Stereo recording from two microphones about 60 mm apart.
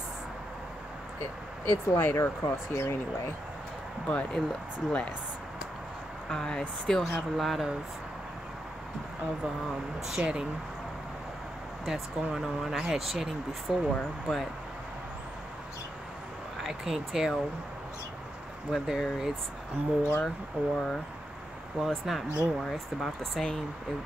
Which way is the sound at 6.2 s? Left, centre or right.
Centre.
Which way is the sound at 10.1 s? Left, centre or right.
Centre.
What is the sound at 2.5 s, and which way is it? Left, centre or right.
Speech, left.